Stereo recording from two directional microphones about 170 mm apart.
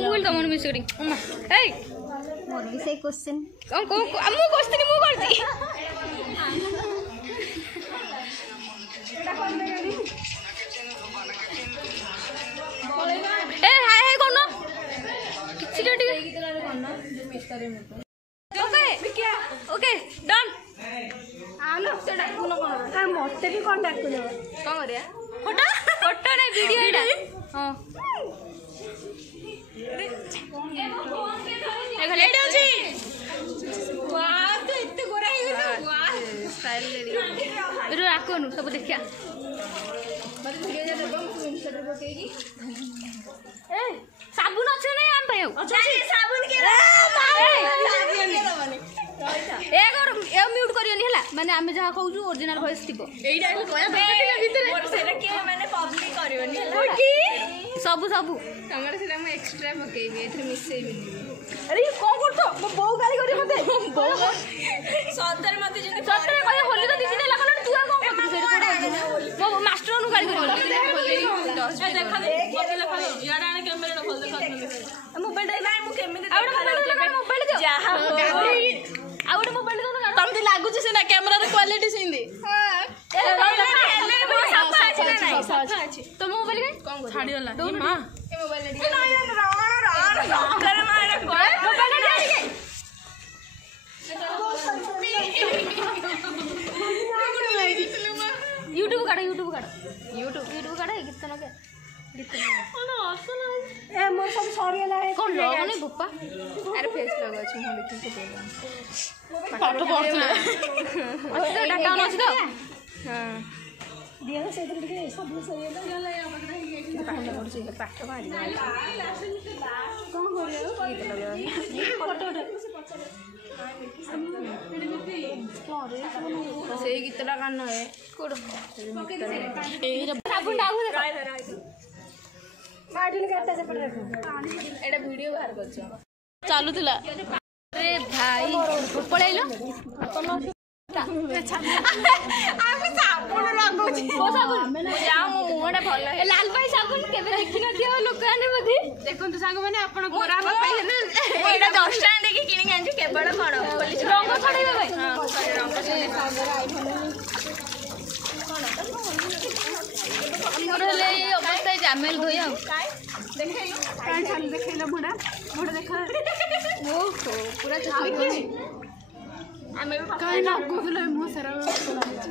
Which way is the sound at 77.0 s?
Centre (ahead or behind).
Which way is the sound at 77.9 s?
75° right (ahead or behind).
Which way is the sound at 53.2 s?
70° right (ahead or behind).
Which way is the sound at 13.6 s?
10° right (ahead or behind).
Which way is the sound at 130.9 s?
10° right (ahead or behind).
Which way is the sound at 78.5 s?
70° right (ahead or behind).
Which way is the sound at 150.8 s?
15° right (ahead or behind).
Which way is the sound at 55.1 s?
35° right (ahead or behind).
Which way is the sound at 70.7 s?
50° right (ahead or behind).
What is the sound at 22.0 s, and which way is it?
Speech, 40° left (ahead or behind).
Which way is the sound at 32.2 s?
30° right (ahead or behind).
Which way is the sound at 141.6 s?
10° right (ahead or behind).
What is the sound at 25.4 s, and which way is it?
Speech, 10° right (ahead or behind).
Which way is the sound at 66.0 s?
5° left (ahead or behind).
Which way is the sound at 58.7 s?
70° right (ahead or behind).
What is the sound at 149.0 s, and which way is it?
Speech, 20° right (ahead or behind).